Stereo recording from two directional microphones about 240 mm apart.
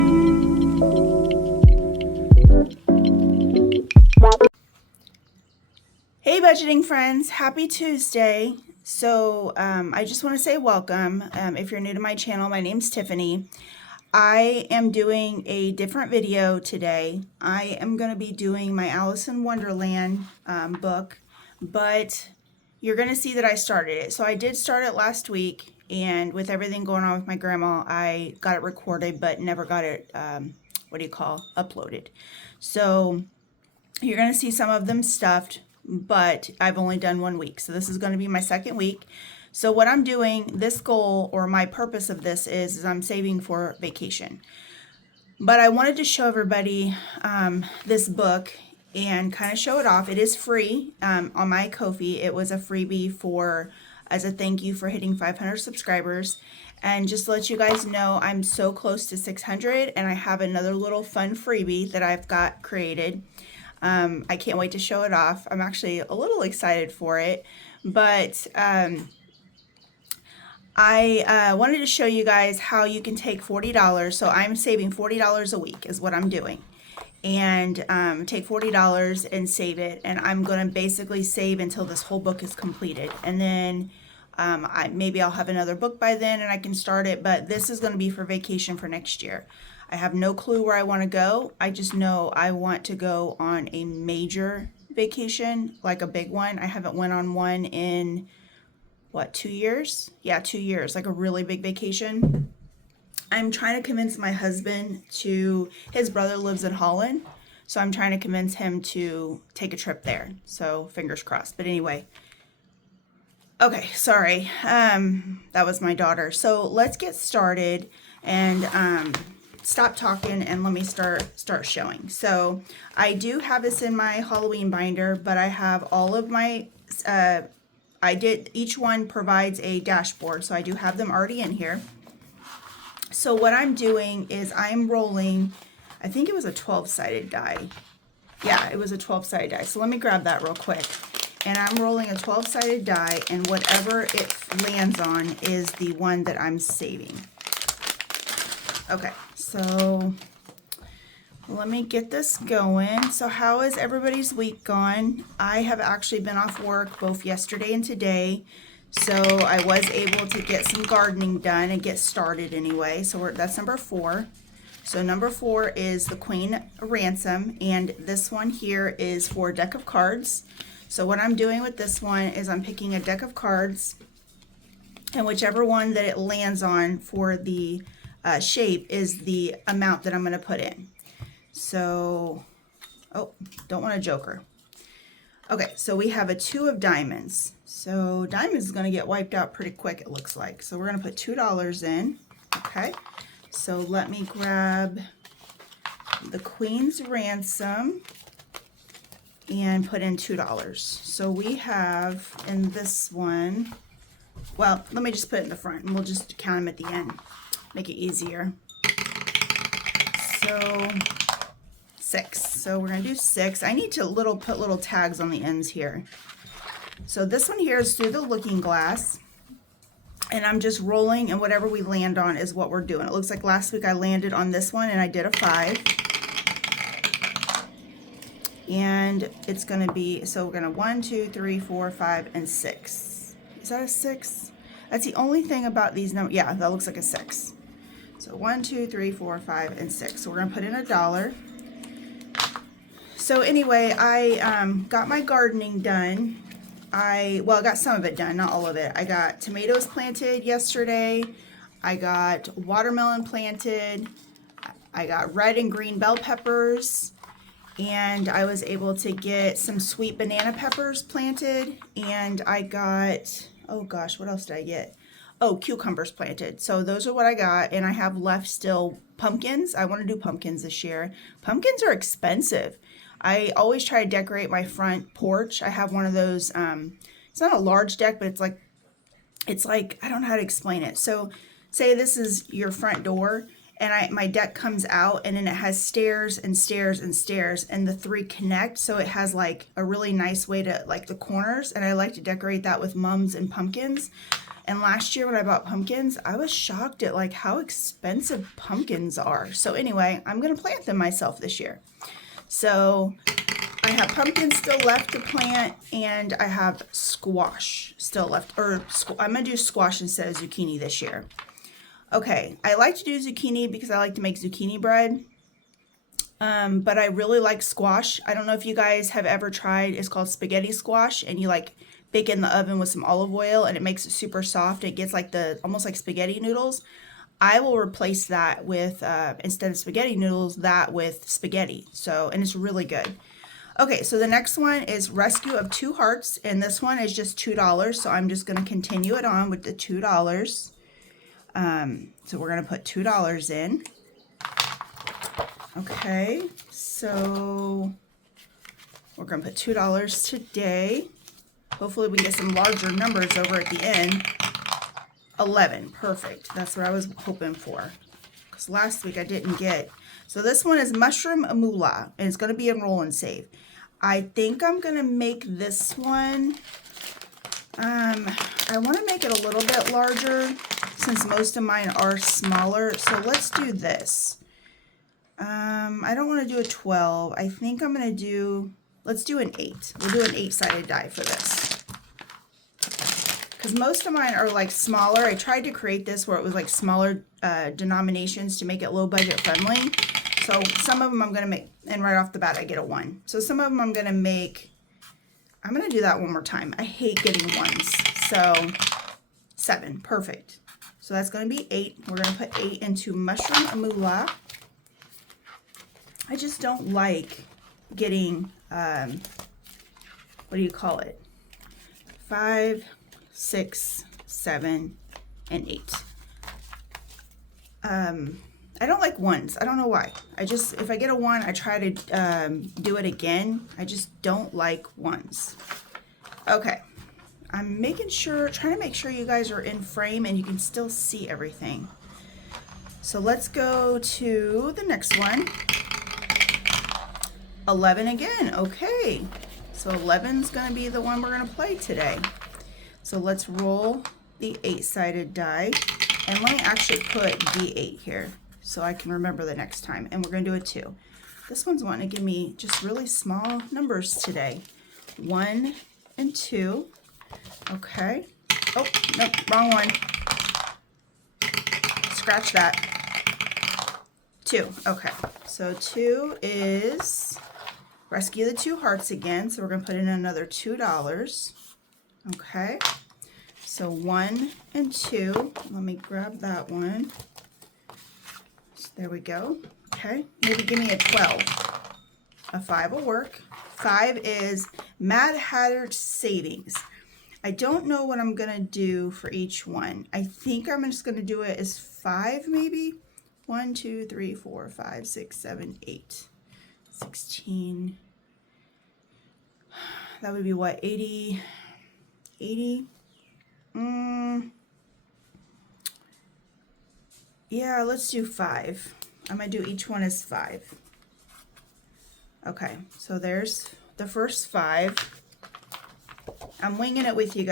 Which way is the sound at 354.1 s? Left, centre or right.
Right.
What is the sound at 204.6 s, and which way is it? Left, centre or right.
Speech, left.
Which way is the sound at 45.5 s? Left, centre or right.
Left.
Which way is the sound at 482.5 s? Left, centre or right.
Left.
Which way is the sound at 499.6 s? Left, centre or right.
Left.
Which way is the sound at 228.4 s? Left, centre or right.
Left.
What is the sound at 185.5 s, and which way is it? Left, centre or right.
Speech, left.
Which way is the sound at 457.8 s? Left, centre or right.
Left.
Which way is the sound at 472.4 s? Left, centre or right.
Left.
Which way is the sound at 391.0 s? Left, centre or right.
Left.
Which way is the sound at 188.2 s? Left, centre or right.
Left.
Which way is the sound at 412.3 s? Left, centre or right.
Left.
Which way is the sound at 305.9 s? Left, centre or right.
Left.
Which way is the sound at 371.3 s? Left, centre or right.
Left.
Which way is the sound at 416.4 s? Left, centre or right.
Centre.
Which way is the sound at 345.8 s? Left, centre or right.
Left.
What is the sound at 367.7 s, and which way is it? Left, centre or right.
Speech, left.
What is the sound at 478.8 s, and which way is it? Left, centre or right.
Speech, left.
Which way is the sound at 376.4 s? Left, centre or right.
Left.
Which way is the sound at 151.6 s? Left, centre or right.
Left.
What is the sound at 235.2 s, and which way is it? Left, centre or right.
Speech, left.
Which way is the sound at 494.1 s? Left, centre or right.
Left.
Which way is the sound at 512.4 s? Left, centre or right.
Left.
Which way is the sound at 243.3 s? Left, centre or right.
Left.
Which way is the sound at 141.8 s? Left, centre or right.
Left.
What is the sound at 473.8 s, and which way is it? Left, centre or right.
Speech, left.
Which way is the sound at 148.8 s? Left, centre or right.
Left.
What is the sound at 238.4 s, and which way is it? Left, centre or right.
Speech, left.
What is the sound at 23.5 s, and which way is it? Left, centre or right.
Speech, left.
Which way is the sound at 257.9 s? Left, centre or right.
Left.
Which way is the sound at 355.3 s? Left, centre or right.
Left.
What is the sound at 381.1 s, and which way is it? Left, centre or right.
Speech, centre.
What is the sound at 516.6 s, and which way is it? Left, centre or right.
Speech, left.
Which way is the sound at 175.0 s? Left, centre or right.
Left.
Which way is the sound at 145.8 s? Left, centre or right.
Left.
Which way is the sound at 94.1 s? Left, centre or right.
Left.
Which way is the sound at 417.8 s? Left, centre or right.
Left.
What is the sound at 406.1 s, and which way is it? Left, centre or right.
Speech, left.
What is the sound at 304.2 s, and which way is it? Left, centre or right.
Speech, left.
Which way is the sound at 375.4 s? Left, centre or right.
Left.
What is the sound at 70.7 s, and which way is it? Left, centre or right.
A woman's voice, left.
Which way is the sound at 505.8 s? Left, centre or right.
Left.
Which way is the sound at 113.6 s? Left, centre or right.
Left.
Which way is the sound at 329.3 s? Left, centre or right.
Left.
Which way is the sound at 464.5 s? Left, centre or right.
Left.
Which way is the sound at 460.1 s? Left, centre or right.
Right.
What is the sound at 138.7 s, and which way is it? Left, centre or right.
Speech, left.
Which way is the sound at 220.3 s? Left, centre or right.
Left.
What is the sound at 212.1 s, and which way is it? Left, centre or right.
Speech, left.